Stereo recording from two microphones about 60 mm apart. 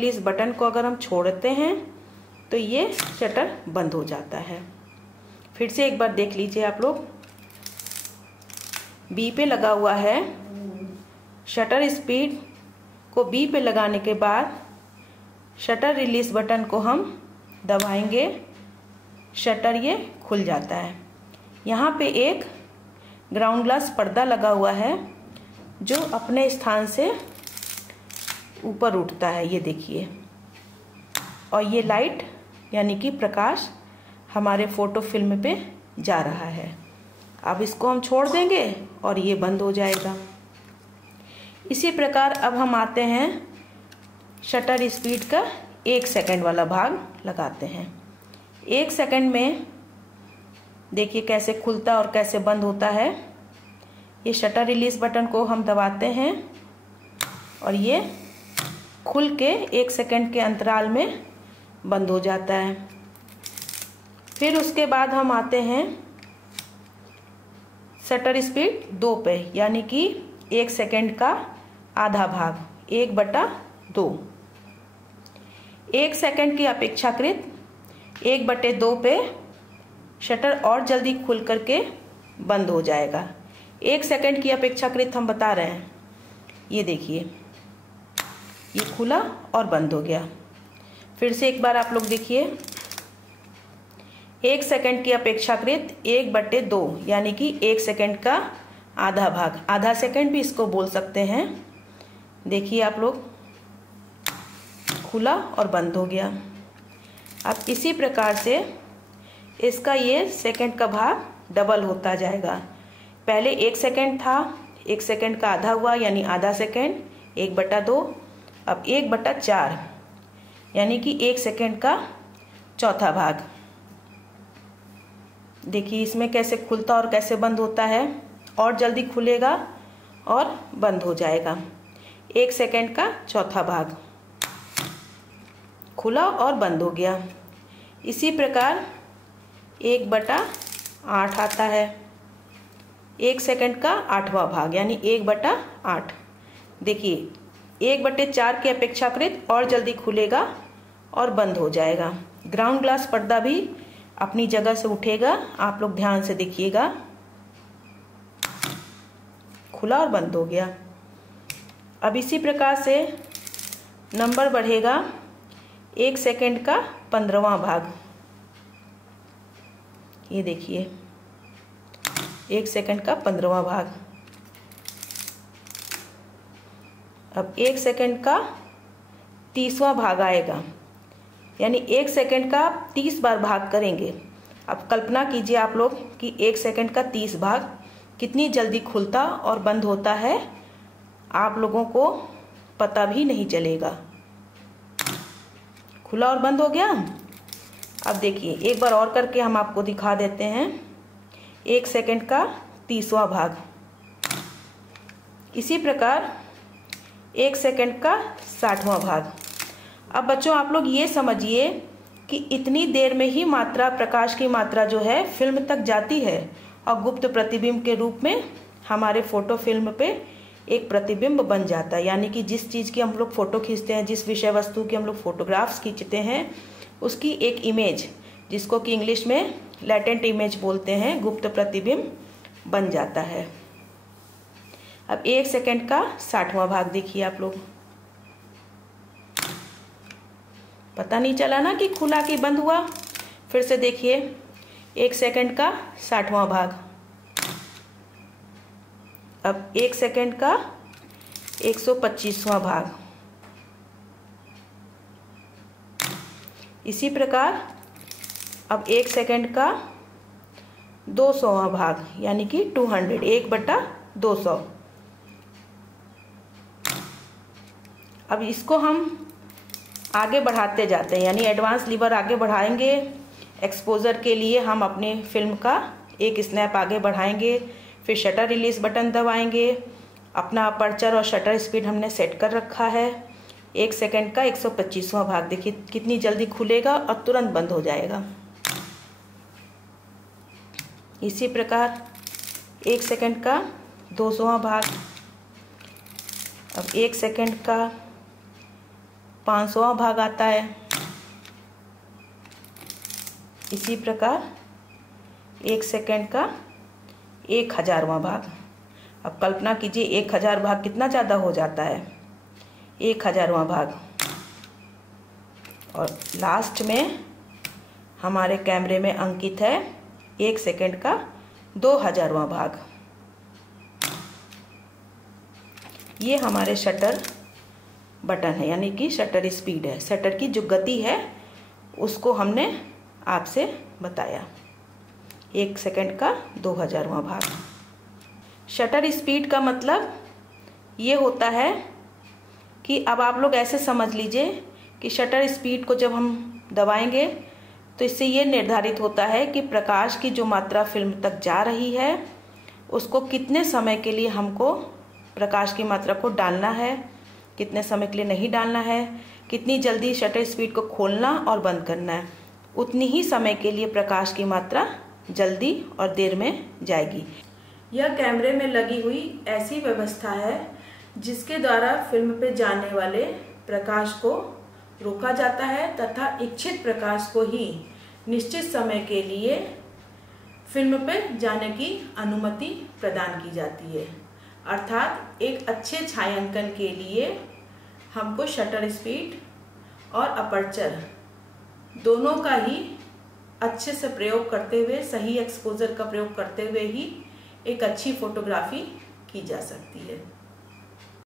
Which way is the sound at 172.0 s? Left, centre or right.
Centre.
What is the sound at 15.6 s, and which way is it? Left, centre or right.
Speech, left.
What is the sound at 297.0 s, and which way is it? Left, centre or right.
A woman's voice, centre.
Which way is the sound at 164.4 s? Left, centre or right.
Centre.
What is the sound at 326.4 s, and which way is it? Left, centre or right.
Speech, centre.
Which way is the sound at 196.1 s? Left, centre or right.
Centre.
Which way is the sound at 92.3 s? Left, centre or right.
Left.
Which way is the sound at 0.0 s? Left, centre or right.
Centre.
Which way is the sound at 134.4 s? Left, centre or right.
Centre.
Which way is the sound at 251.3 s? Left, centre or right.
Centre.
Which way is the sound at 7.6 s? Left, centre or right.
Centre.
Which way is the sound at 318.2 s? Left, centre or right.
Centre.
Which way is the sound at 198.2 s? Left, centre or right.
Centre.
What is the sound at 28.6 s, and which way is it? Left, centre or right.
Speech, left.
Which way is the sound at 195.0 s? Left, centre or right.
Centre.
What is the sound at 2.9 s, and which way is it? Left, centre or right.
Speech, centre.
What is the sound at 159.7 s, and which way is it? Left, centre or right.
A woman's voice, centre.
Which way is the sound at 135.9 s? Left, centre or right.
Centre.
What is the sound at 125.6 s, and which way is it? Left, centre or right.
A woman's voice, centre.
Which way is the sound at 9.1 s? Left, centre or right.
Centre.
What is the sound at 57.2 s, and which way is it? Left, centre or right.
Camera, centre.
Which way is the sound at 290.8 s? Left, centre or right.
Centre.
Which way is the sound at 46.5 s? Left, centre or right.
Left.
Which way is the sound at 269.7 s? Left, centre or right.
Centre.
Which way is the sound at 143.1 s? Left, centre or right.
Centre.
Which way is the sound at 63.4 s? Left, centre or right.
Centre.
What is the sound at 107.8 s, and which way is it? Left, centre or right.
A woman's voice, centre.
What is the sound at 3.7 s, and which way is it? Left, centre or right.
Speech, left.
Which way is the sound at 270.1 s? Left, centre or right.
Centre.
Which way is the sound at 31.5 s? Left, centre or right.
Left.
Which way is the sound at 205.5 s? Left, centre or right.
Centre.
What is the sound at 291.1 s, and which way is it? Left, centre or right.
A woman's voice, centre.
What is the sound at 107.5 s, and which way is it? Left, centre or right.
Speech, centre.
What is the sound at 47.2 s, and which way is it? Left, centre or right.
A woman's voice, left.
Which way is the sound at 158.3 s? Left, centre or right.
Centre.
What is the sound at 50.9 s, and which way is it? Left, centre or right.
A woman's voice, left.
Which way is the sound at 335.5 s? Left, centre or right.
Centre.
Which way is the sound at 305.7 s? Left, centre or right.
Centre.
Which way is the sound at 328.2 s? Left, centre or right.
Centre.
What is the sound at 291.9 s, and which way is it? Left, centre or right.
Speech, centre.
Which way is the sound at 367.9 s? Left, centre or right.
Centre.